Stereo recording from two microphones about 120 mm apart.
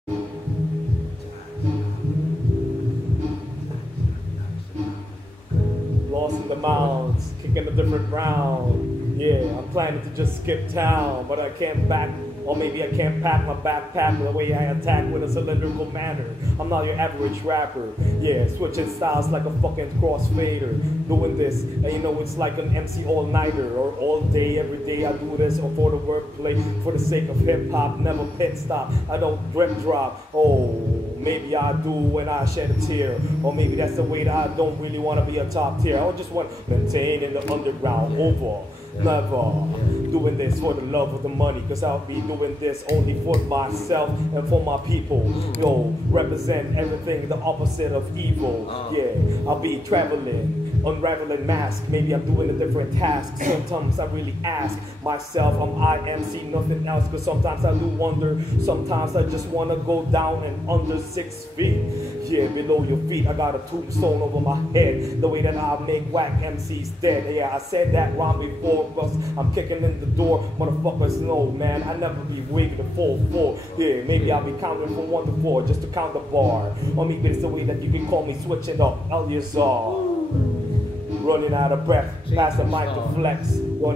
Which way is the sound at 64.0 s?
25° right (ahead or behind).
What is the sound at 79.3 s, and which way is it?
A man's voice, 35° right (ahead or behind).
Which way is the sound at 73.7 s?
35° right (ahead or behind).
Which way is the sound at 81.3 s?
40° right (ahead or behind).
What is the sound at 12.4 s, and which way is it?
A man's voice, 25° right (ahead or behind).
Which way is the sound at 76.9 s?
35° right (ahead or behind).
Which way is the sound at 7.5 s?
25° right (ahead or behind).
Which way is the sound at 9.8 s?
20° right (ahead or behind).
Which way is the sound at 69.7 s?
30° right (ahead or behind).